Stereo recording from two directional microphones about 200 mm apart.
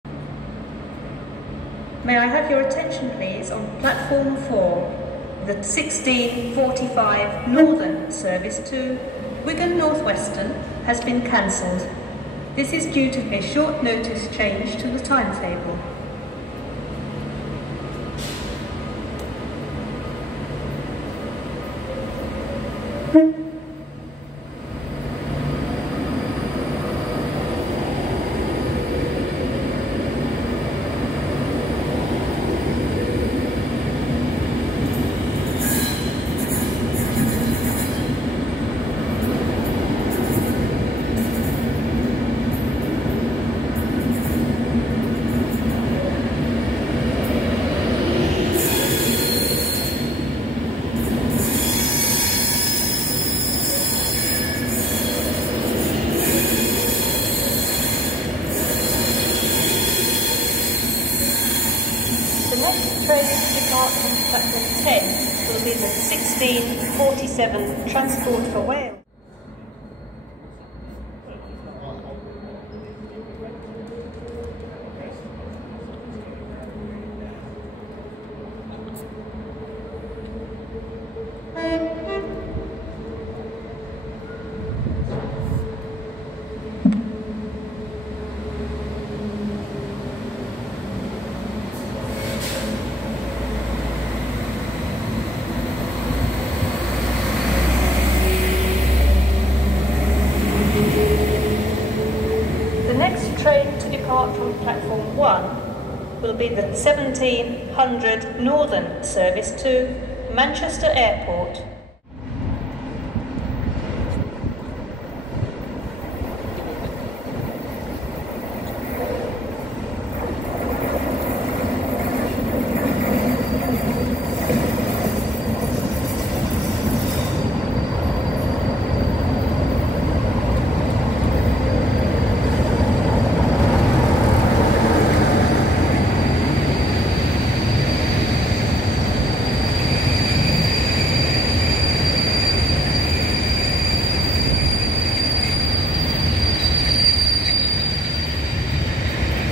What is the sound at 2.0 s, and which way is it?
A woman's voice, 55° left (ahead or behind).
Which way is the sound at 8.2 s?
55° left (ahead or behind).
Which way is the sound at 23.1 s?
10° right (ahead or behind).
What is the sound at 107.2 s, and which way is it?
A woman's voice, 35° right (ahead or behind).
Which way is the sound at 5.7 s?
55° left (ahead or behind).